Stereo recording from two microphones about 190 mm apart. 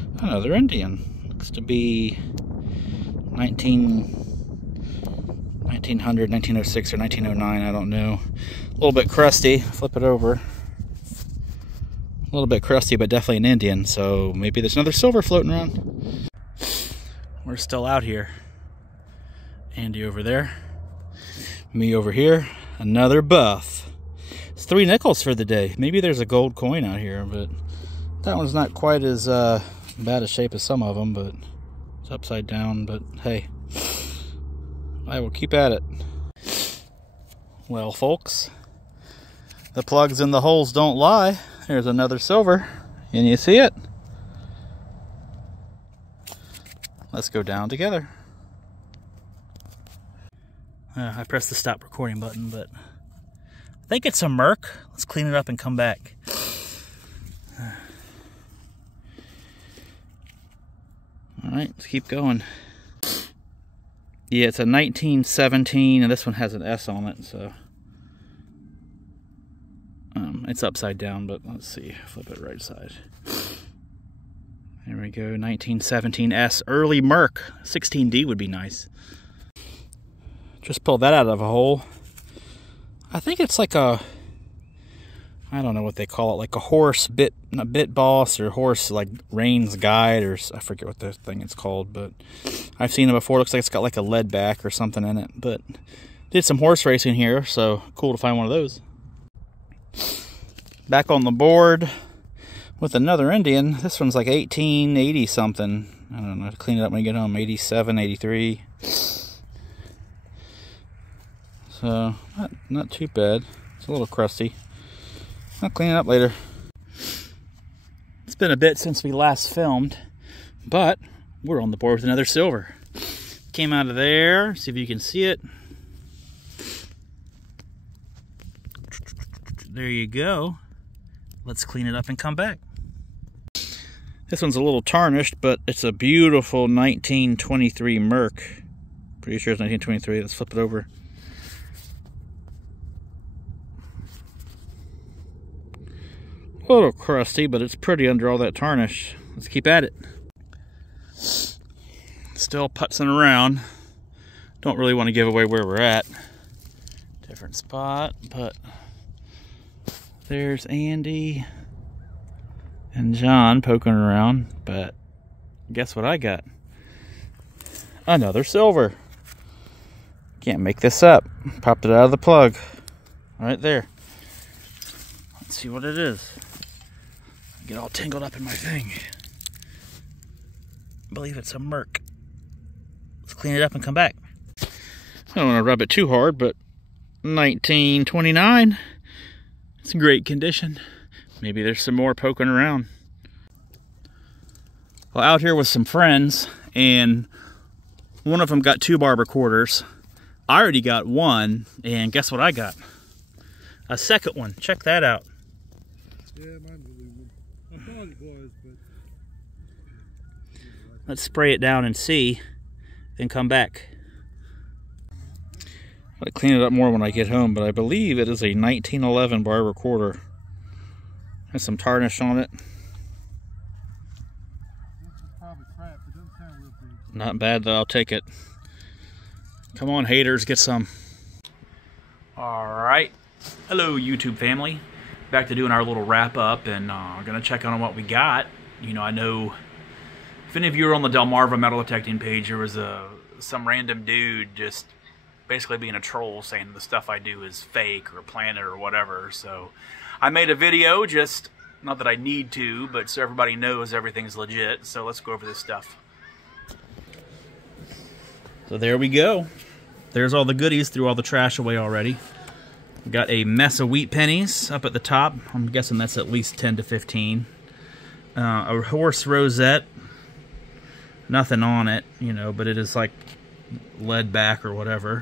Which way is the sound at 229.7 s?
Centre (ahead or behind).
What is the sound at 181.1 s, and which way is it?
Speech, 5° left (ahead or behind).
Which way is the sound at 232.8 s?
15° right (ahead or behind).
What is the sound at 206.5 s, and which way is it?
Bird, 55° left (ahead or behind).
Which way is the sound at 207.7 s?
55° left (ahead or behind).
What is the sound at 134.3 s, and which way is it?
Speech, 5° right (ahead or behind).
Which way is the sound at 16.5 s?
5° right (ahead or behind).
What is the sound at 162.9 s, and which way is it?
Speech, centre (ahead or behind).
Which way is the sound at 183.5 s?
5° left (ahead or behind).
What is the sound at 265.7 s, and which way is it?
Speech, 25° right (ahead or behind).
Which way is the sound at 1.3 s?
10° right (ahead or behind).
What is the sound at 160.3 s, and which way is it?
Speech, 5° right (ahead or behind).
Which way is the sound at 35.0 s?
5° right (ahead or behind).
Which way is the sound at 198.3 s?
10° right (ahead or behind).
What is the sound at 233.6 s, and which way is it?
A man's voice, 15° right (ahead or behind).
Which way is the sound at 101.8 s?
25° right (ahead or behind).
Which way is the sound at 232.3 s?
15° right (ahead or behind).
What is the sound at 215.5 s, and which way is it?
Speech, 5° right (ahead or behind).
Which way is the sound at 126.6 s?
Centre (ahead or behind).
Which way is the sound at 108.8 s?
15° left (ahead or behind).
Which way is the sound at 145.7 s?
10° right (ahead or behind).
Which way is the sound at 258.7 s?
Centre (ahead or behind).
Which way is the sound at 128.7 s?
5° left (ahead or behind).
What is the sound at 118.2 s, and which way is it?
Speech, 5° right (ahead or behind).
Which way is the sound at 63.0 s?
20° right (ahead or behind).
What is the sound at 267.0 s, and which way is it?
Speech, 5° right (ahead or behind).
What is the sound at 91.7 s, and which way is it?
Speech, centre (ahead or behind).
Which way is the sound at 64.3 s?
5° right (ahead or behind).